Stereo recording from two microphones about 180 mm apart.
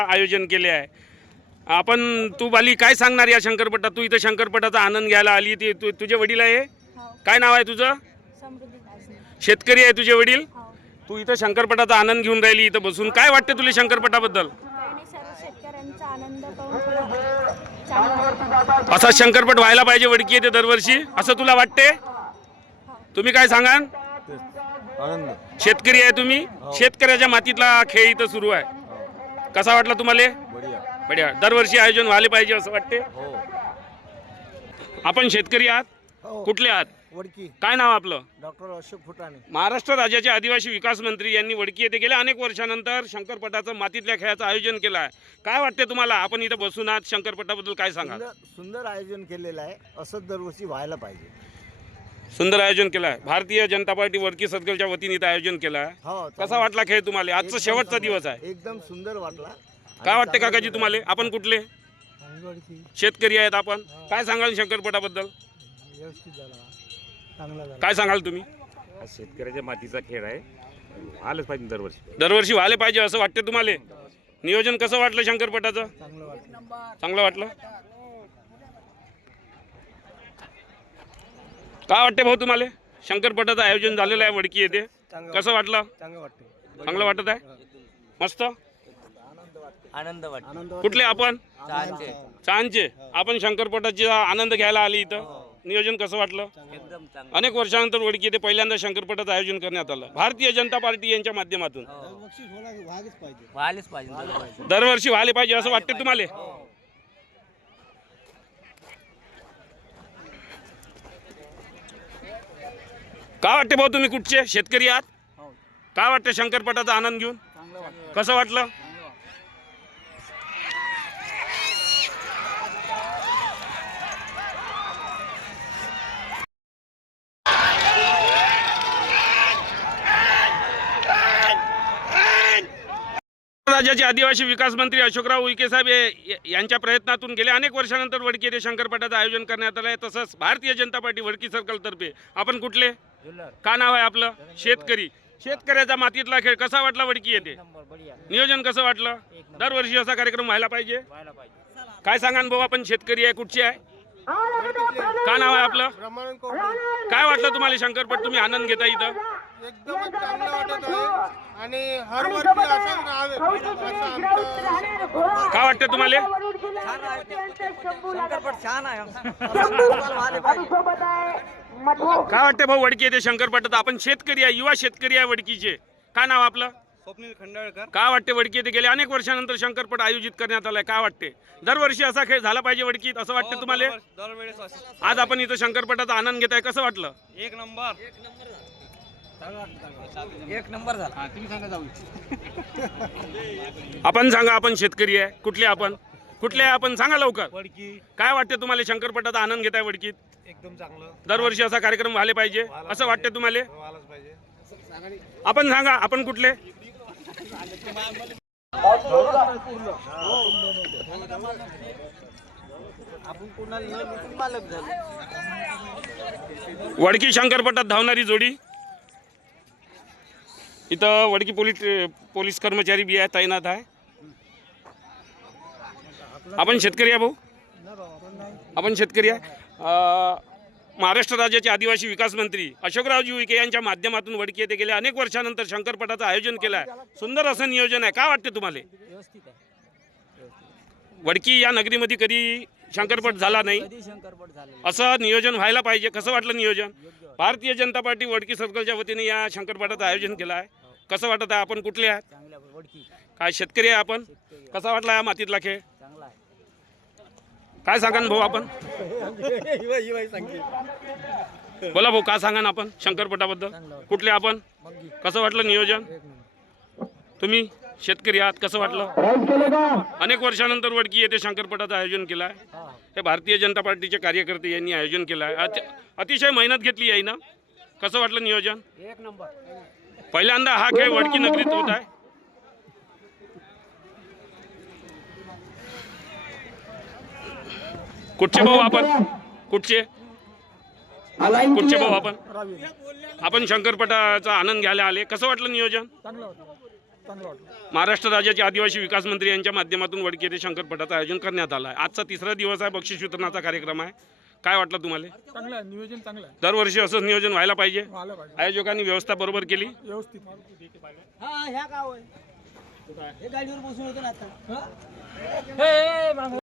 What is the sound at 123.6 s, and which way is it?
Run, 35° right (ahead or behind).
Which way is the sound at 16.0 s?
20° right (ahead or behind).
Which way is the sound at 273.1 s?
Centre (ahead or behind).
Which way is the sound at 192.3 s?
40° left (ahead or behind).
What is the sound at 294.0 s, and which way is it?
Speech, 5° right (ahead or behind).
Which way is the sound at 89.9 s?
10° left (ahead or behind).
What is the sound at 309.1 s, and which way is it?
Speech, 10° right (ahead or behind).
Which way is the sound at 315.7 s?
5° left (ahead or behind).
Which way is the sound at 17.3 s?
70° right (ahead or behind).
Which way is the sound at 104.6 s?
5° right (ahead or behind).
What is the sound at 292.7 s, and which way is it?
A man's voice, 20° left (ahead or behind).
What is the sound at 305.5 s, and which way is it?
A man's voice, 20° right (ahead or behind).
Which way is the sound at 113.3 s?
5° right (ahead or behind).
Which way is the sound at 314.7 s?
40° left (ahead or behind).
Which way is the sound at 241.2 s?
5° right (ahead or behind).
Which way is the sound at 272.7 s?
15° right (ahead or behind).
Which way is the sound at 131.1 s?
30° right (ahead or behind).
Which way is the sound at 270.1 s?
5° right (ahead or behind).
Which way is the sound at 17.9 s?
70° right (ahead or behind).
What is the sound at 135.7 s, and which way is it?
Speech, 5° right (ahead or behind).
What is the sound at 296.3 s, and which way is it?
A man's voice, 20° right (ahead or behind).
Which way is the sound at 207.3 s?
55° right (ahead or behind).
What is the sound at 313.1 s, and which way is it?
A man's voice, 60° left (ahead or behind).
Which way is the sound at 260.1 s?
50° right (ahead or behind).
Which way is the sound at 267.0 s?
10° right (ahead or behind).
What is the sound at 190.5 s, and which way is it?
A man's voice, 10° left (ahead or behind).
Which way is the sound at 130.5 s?
65° right (ahead or behind).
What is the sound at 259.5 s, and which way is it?
Speech, 65° right (ahead or behind).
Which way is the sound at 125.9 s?
35° right (ahead or behind).